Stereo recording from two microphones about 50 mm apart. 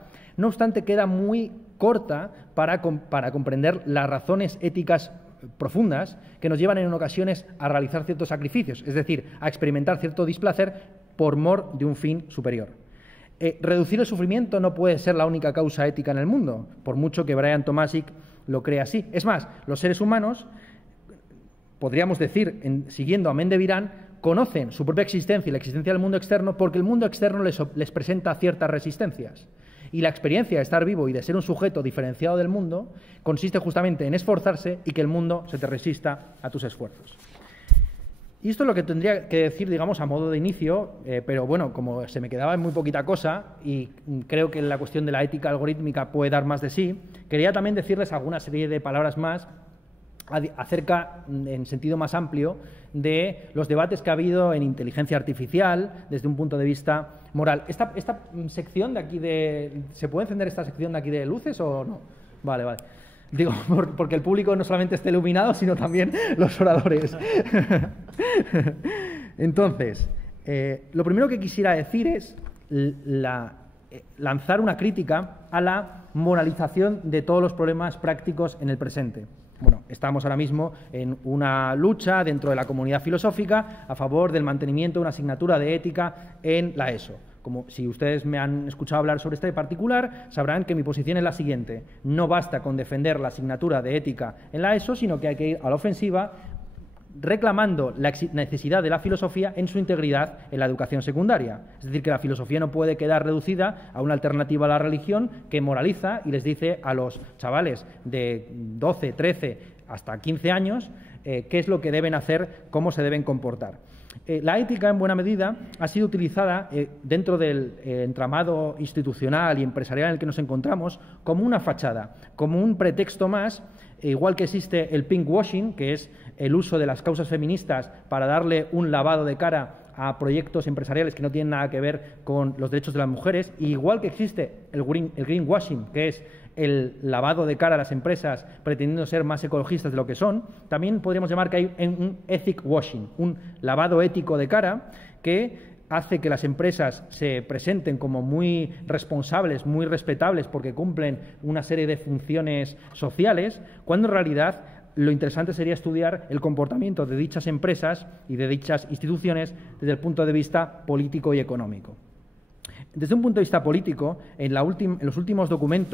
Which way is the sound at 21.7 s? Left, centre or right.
Left.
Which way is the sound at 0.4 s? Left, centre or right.
Left.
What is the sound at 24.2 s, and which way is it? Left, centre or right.
Speech, left.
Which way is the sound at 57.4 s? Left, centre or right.
Left.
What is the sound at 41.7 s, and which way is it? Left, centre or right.
Speech, centre.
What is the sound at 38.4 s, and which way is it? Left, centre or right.
Speech, left.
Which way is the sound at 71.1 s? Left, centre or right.
Left.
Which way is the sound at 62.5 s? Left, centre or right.
Left.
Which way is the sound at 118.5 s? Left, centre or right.
Left.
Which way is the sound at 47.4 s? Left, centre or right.
Left.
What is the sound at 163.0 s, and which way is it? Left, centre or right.
A man's voice, left.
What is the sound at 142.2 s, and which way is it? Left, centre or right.
A man's voice, left.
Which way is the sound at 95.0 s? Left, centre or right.
Left.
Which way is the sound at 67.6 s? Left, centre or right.
Left.